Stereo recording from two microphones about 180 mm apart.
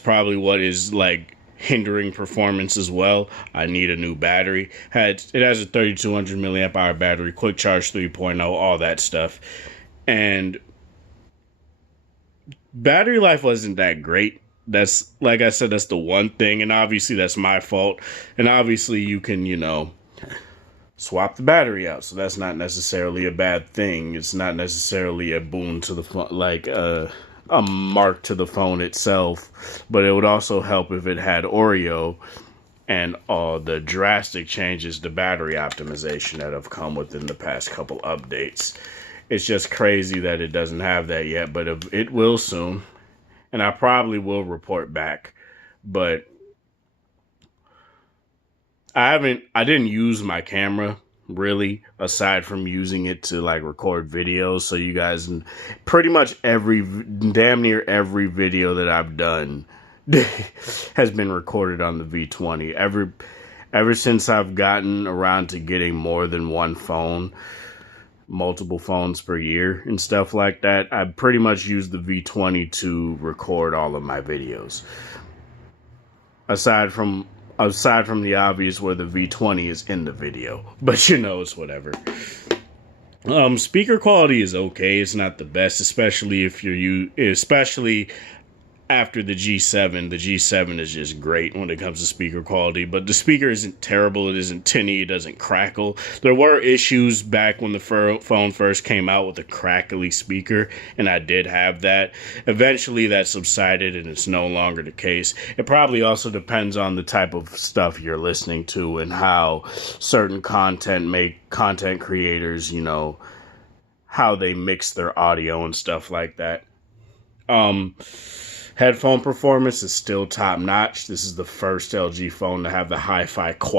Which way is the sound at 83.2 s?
55° right (ahead or behind).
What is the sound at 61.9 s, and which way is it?
Speech, 20° left (ahead or behind).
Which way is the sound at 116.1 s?
15° right (ahead or behind).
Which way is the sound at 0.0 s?
50° right (ahead or behind).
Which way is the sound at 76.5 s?
20° left (ahead or behind).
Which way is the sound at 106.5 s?
Centre (ahead or behind).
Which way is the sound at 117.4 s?
40° right (ahead or behind).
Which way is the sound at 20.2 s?
20° right (ahead or behind).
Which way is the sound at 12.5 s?
55° right (ahead or behind).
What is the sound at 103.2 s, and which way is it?
Speech, 55° right (ahead or behind).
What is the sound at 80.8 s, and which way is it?
Speech, 15° right (ahead or behind).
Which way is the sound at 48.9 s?
Centre (ahead or behind).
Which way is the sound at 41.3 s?
15° right (ahead or behind).